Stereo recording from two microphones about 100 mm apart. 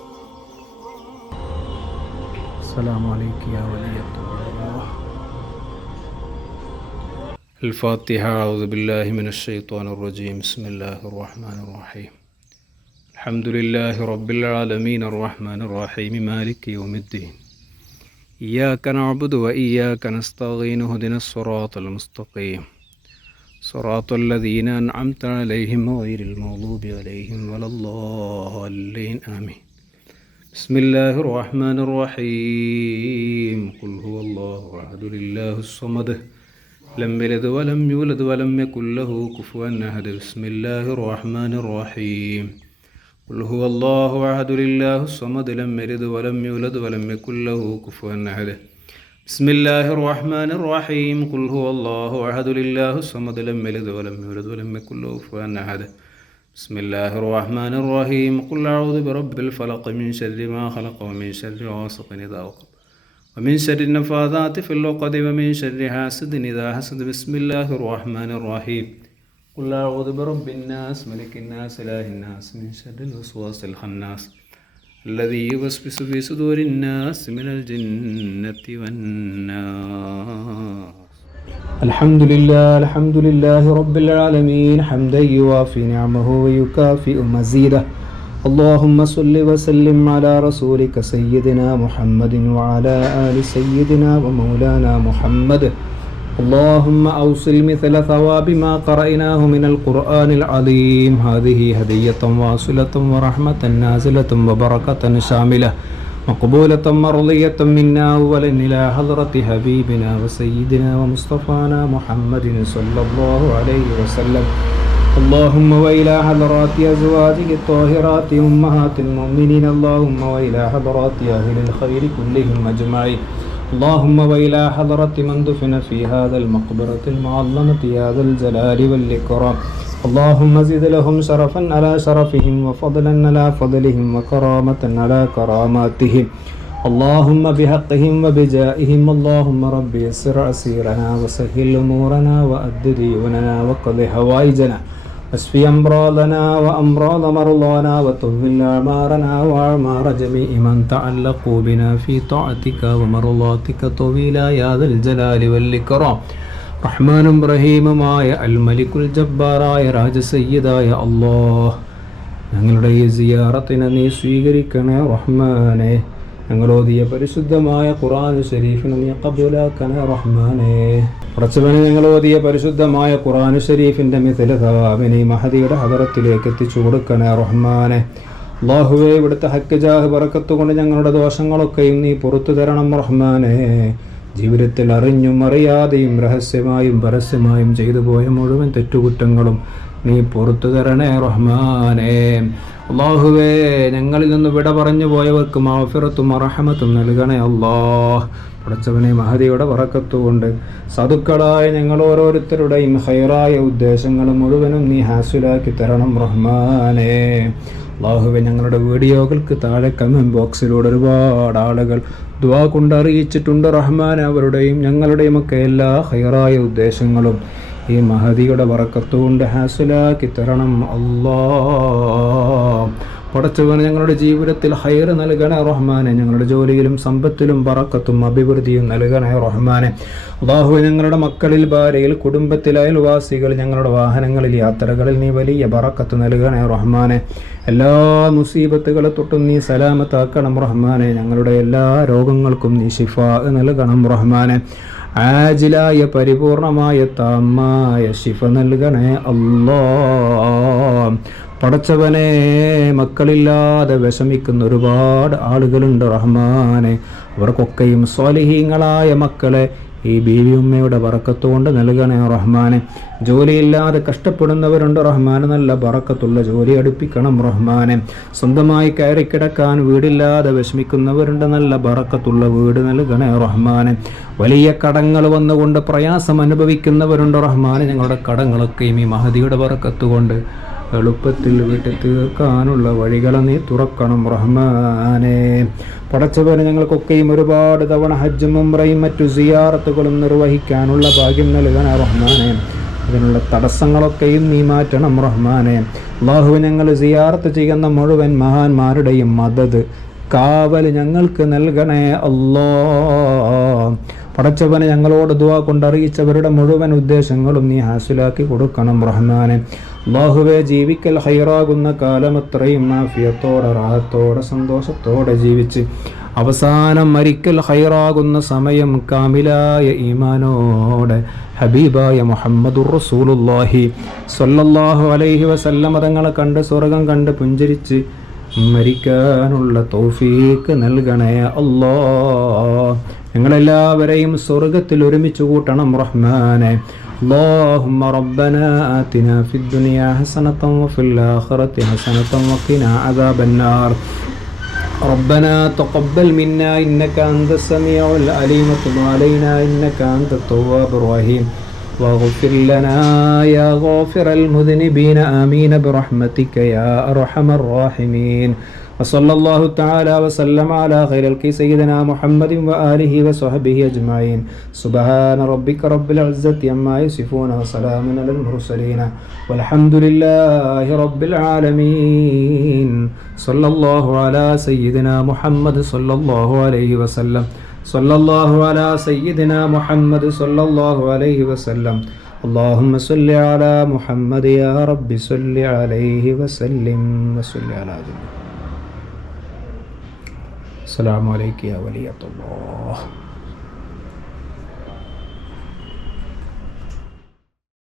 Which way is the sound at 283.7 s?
40° right (ahead or behind).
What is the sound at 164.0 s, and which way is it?
Speech, 30° right (ahead or behind).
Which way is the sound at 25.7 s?
25° left (ahead or behind).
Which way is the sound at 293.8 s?
30° right (ahead or behind).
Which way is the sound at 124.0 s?
25° right (ahead or behind).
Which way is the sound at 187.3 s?
30° right (ahead or behind).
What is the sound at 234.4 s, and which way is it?
Speech, 30° right (ahead or behind).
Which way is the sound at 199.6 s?
30° right (ahead or behind).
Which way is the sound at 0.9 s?
Centre (ahead or behind).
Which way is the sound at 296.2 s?
30° right (ahead or behind).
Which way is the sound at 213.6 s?
30° right (ahead or behind).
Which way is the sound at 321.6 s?
30° right (ahead or behind).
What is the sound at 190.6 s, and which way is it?
Speech, 30° right (ahead or behind).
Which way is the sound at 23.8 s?
5° left (ahead or behind).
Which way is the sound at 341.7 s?
Centre (ahead or behind).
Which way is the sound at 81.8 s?
25° right (ahead or behind).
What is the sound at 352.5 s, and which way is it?
Speech, 35° right (ahead or behind).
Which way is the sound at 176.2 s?
30° right (ahead or behind).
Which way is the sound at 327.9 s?
35° right (ahead or behind).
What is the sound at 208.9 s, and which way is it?
Speech, 25° right (ahead or behind).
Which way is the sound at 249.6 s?
30° right (ahead or behind).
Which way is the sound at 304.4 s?
35° right (ahead or behind).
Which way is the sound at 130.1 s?
30° right (ahead or behind).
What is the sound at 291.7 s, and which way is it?
Speech, centre (ahead or behind).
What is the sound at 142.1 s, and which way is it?
Speech, 30° right (ahead or behind).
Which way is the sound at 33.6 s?
35° right (ahead or behind).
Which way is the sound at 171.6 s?
35° right (ahead or behind).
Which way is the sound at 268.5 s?
35° right (ahead or behind).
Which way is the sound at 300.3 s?
35° right (ahead or behind).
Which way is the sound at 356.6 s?
20° right (ahead or behind).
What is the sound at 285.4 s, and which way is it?
A man's voice, 35° right (ahead or behind).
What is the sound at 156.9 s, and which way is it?
Speech, 35° right (ahead or behind).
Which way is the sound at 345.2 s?
40° right (ahead or behind).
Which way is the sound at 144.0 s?
30° right (ahead or behind).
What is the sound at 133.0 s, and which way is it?
Speech, 30° right (ahead or behind).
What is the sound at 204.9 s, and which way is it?
Speech, 30° right (ahead or behind).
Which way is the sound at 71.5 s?
25° left (ahead or behind).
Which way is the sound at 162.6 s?
30° right (ahead or behind).